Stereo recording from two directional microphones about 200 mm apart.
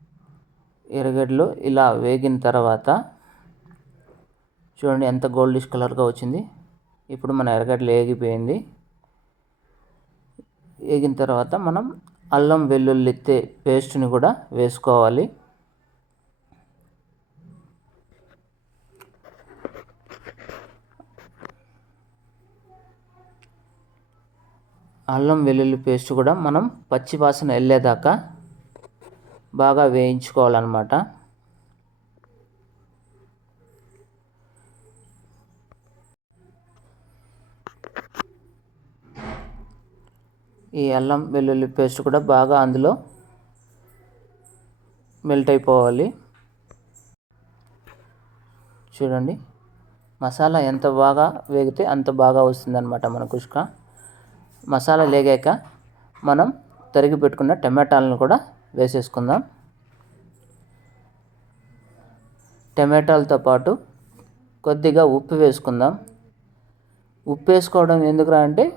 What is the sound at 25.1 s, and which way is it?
Speech, 25° right (ahead or behind).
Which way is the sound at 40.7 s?
20° right (ahead or behind).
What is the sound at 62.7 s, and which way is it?
Speech, 15° right (ahead or behind).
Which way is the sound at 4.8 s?
10° right (ahead or behind).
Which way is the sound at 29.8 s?
25° right (ahead or behind).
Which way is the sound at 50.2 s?
15° right (ahead or behind).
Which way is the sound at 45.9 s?
20° right (ahead or behind).